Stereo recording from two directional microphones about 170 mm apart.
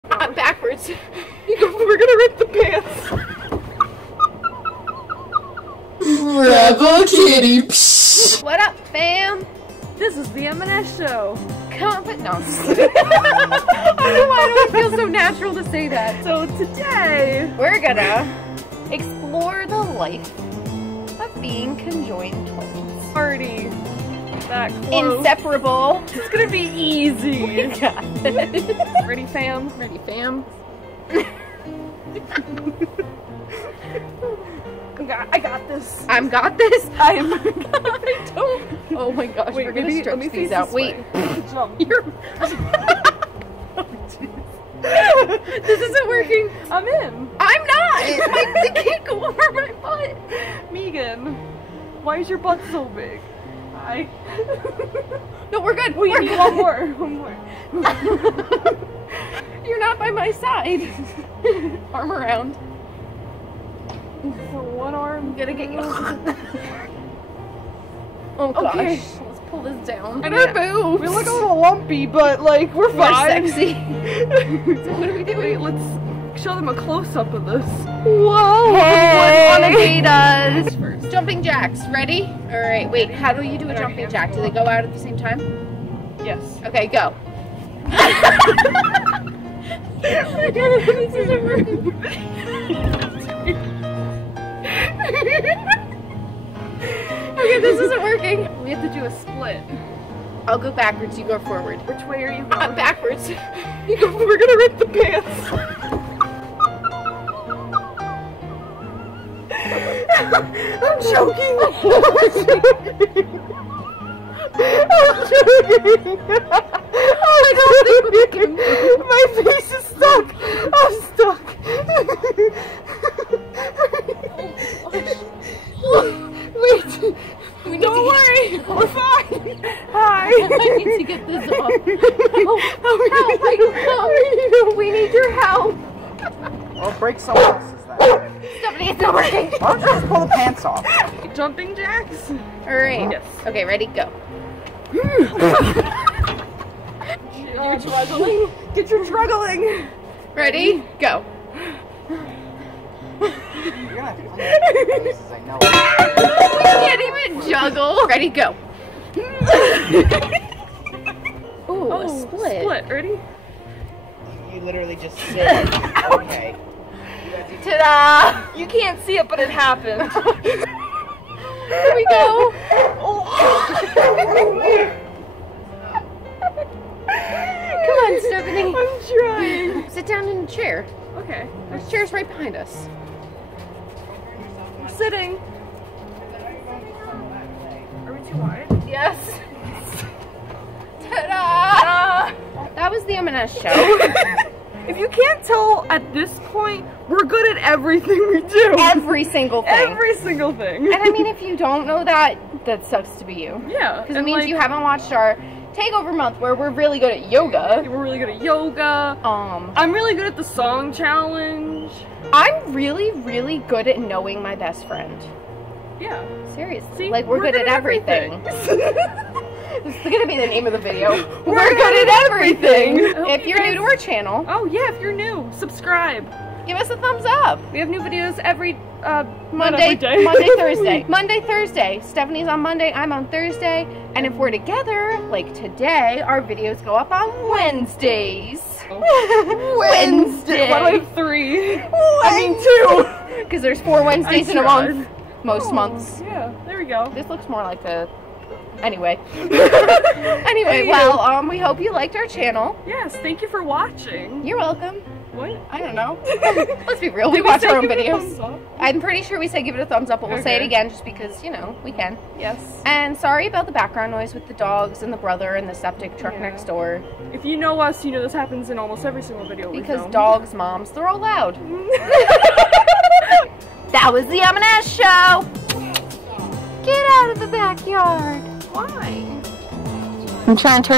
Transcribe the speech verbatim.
Not backwards. You go, we're gonna rip the pants. Rebel Kitty. Psh. What up, fam? This is the M and S show. Come, but no. I don't know why it feel so natural to say that. So today we're gonna explore the life of being conjoined twins. Already that close. Inseparable. It's gonna be easy. We got it. Ready, fam? Ready, fam? I got, I got this. I'm got this. I'm. I don't. Oh my gosh, wait, we're gonna maybe, stretch these out. Wait. You're. Oh, this isn't working. I'm in. I'm not. I can't go over my butt. Megan, why is your butt so big? I. No, we're good. We need one more. One more. You're not by my side. Arm around. So one arm. Gonna get you. Oh gosh. Okay. Let's pull this down. And our boobs. We look a little lumpy, but like we're fine. We're sexy. So what do we do? Wait, let's show them a close up of this. Whoa! Hey. On a does. First. Jumping jacks. Ready? All right. Wait. Ready? How do you do a jumping jack? Do they go out at the same time? Yes. Okay. Go. I don't know if this isn't working. Okay, this isn't working. We have to do a split. I'll go backwards, you go forward. Which way are you going? I'm backwards. You go, we're gonna rip the pants. I'm joking. I'm joking. Oh my god, my face is stuck. I'm stuck. Wait. We Don't worry. We're fine. Hi. I need to get this off. Help. Help. Help. We need your help. Well, break someone else's that. Stephanie, it's not working. Why don't you just pull the pants off? Jumping jacks? Alright. Yes. Okay, ready? Go. You're struggling. Get your struggling. Ready? Go. You're gonna have to clean your faces, I know. We can't even juggle. Ready, go. Ooh, oh, a split. Split, ready? You literally just sit. Okay. Ta-da! You can't see it, but it happened. Here we go. Come on, Stephanie. I'm trying. Sit down in a chair. Okay. There's chairs right behind us. We're sitting. Are we too wide? Yes. Ta-da! That was the M and S show. If you can't tell at this point, we're good at everything we do. Every single thing. Every single thing. And I mean, if you don't know that, that sucks to be you. Yeah. Because it means like, you haven't watched our Takeover month where we're really good at yoga. We're really good at yoga. Um, I'm really good at the song challenge. I'm really, really good at knowing my best friend. Yeah. Seriously. See, like, we're, we're good, good at, at everything. everything. This is gonna be the name of the video. We're, we're good, good at everything. everything. If you're new to our channel. Oh yeah, if you're new, subscribe. Give us a thumbs up. We have new videos every uh, Monday, every day. Monday, Thursday. Monday, Thursday. Stephanie's on Monday, I'm on Thursday. And if we're together, like today, our videos go up on Wednesdays. Wednesday. Why do I have three? Wednesday. I mean two. Because there's four Wednesdays in a month. Most oh, months. Yeah, there we go. This looks more like a... Anyway. Anyway, well, um, we hope you liked our channel. Yes, thank you for watching. You're welcome. What? I don't know. Let's be real, we, we watch our own videos. I'm pretty sure we say give it a thumbs up, but we'll okay. say it again just because, you know, we can. Yes. And sorry about the background noise with the dogs and the brother and the septic truck yeah. next door. If you know us, you know this happens in almost every single video we Because film. dogs, moms, they're all loud. That was the M and S show. Get out of the backyard. Why? I'm trying to turn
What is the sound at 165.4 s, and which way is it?
Speech, 5° right (ahead or behind).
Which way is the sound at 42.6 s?
5° right (ahead or behind).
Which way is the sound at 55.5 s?
Centre (ahead or behind).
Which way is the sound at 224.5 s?
10° right (ahead or behind).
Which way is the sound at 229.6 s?
5° left (ahead or behind).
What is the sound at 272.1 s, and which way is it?
Snicker, centre (ahead or behind).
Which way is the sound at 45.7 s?
Centre (ahead or behind).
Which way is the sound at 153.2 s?
10° right (ahead or behind).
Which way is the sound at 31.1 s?
5° left (ahead or behind).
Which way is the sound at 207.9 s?
10° right (ahead or behind).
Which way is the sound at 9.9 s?
15° right (ahead or behind).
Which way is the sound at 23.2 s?
10° right (ahead or behind).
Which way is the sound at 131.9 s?
5° right (ahead or behind).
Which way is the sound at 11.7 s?
5° left (ahead or behind).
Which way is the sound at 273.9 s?
10° left (ahead or behind).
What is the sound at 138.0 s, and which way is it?
Dog, 35° left (ahead or behind).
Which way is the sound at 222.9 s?
10° right (ahead or behind).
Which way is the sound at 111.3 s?
20° left (ahead or behind).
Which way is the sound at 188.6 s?
5° right (ahead or behind).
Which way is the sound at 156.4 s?
15° left (ahead or behind).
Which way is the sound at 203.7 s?
10° right (ahead or behind).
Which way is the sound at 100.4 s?
Centre (ahead or behind).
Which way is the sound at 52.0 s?
10° right (ahead or behind).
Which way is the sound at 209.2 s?
10° left (ahead or behind).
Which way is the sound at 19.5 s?
10° left (ahead or behind).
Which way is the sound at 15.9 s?
15° right (ahead or behind).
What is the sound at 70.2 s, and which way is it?
A woman's voice, centre (ahead or behind).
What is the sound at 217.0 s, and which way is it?
Speech, 10° right (ahead or behind).